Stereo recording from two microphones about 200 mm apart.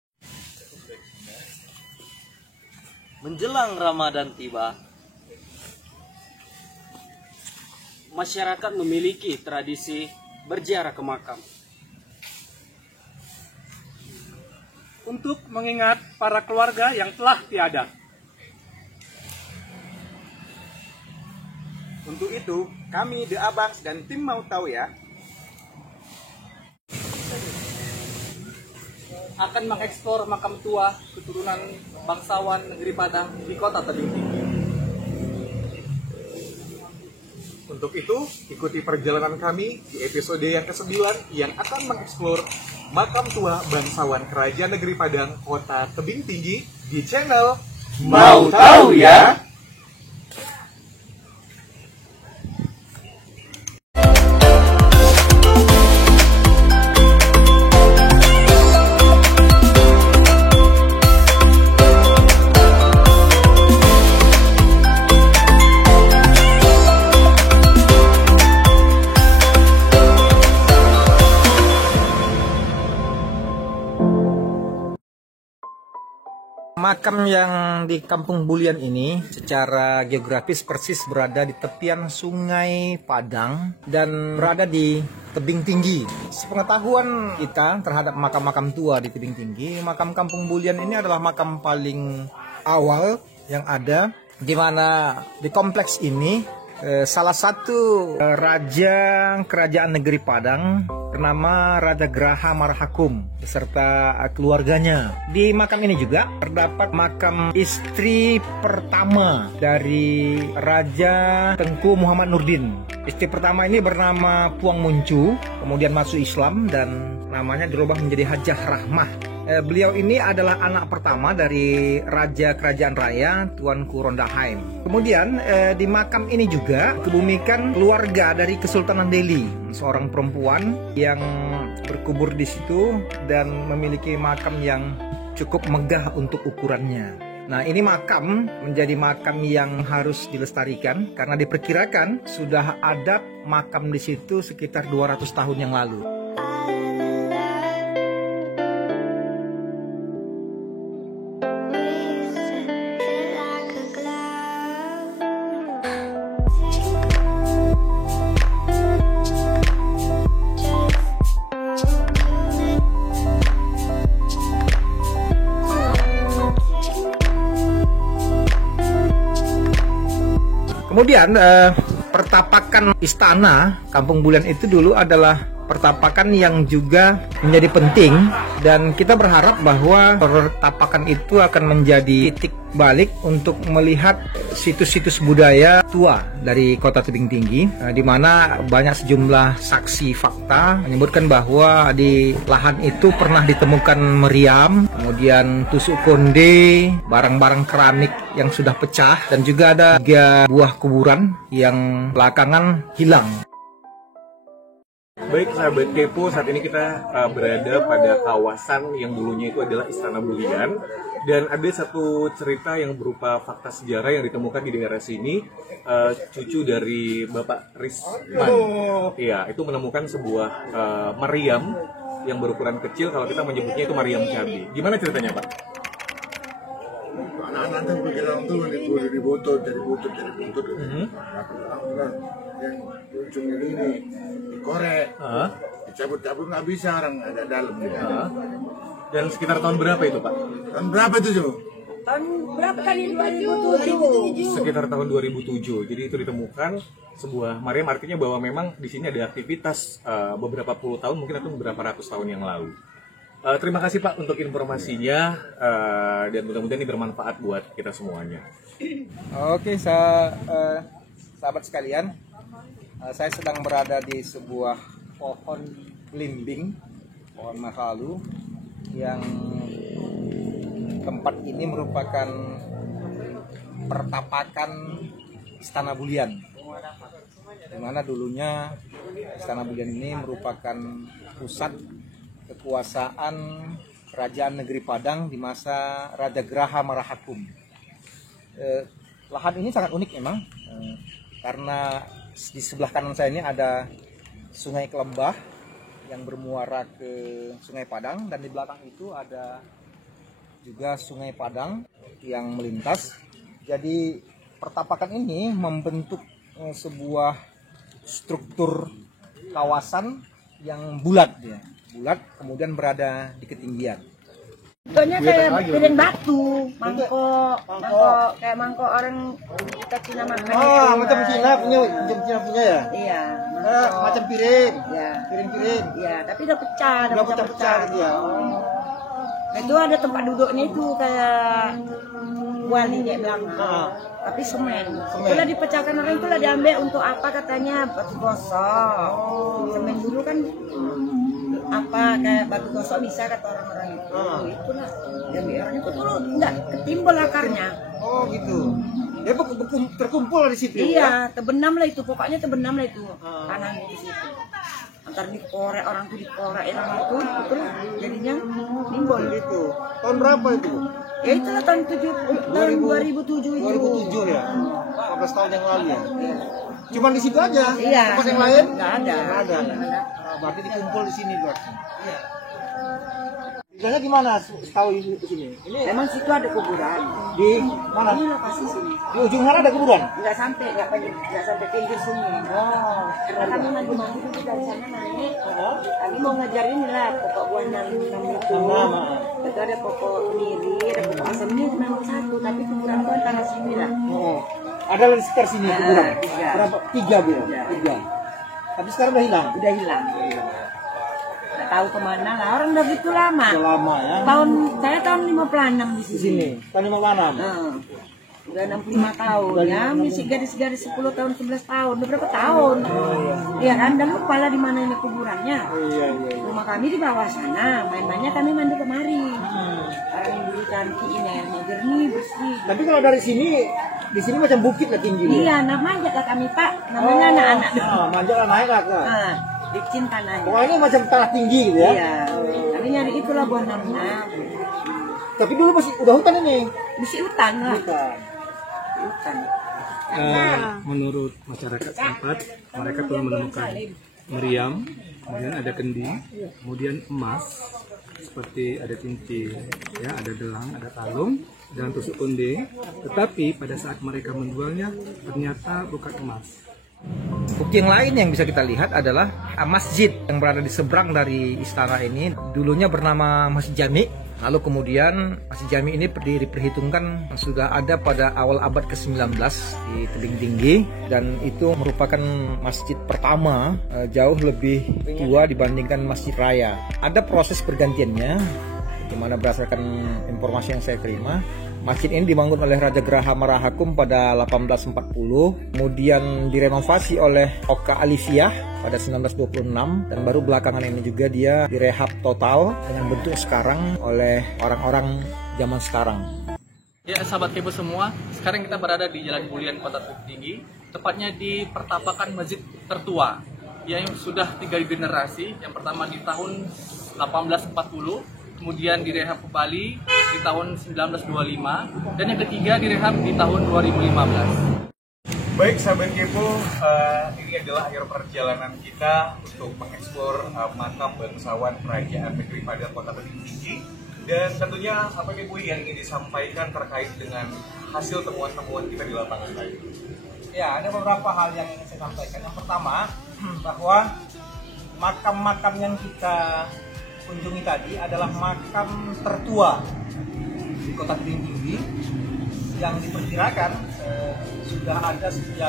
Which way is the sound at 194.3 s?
55° right (ahead or behind).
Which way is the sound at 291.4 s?
15° left (ahead or behind).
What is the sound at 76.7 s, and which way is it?
Speech, 20° right (ahead or behind).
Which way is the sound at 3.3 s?
Centre (ahead or behind).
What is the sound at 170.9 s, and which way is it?
Speech, 45° right (ahead or behind).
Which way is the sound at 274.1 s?
15° left (ahead or behind).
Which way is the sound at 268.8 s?
15° left (ahead or behind).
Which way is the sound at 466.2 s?
Centre (ahead or behind).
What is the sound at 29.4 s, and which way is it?
A man's voice, 20° left (ahead or behind).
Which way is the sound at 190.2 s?
50° right (ahead or behind).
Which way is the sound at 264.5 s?
15° left (ahead or behind).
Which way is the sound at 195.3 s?
50° right (ahead or behind).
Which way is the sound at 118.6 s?
45° right (ahead or behind).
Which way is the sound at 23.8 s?
15° right (ahead or behind).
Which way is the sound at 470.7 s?
40° right (ahead or behind).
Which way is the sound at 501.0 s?
5° right (ahead or behind).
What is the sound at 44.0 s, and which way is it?
A man's voice, 15° right (ahead or behind).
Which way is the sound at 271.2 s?
15° left (ahead or behind).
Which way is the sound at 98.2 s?
50° right (ahead or behind).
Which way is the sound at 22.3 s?
10° right (ahead or behind).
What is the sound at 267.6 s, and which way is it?
Speech, 15° left (ahead or behind).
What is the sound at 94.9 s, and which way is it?
Speech, 25° right (ahead or behind).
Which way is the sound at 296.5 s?
15° left (ahead or behind).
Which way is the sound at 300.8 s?
15° left (ahead or behind).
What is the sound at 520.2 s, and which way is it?
A man's voice, centre (ahead or behind).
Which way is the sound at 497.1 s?
5° right (ahead or behind).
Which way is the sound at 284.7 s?
15° left (ahead or behind).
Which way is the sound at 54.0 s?
Centre (ahead or behind).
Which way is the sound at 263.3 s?
Centre (ahead or behind).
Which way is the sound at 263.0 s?
15° left (ahead or behind).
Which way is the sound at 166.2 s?
Centre (ahead or behind).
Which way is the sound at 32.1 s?
20° left (ahead or behind).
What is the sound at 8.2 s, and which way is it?
Speech, centre (ahead or behind).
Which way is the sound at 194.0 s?
40° right (ahead or behind).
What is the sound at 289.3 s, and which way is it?
A man's voice, 20° left (ahead or behind).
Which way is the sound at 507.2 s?
5° right (ahead or behind).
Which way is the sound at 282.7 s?
15° left (ahead or behind).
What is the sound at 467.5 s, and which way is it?
Speech, 50° right (ahead or behind).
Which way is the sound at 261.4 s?
15° left (ahead or behind).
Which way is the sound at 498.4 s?
5° right (ahead or behind).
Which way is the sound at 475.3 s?
40° right (ahead or behind).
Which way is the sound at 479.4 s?
35° right (ahead or behind).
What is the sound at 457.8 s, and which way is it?
Speech, 50° right (ahead or behind).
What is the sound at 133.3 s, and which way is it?
Speech, 45° right (ahead or behind).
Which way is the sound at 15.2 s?
15° left (ahead or behind).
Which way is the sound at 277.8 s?
15° left (ahead or behind).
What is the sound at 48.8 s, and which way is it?
Speech, 5° right (ahead or behind).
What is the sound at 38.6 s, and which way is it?
A man's voice, 20° right (ahead or behind).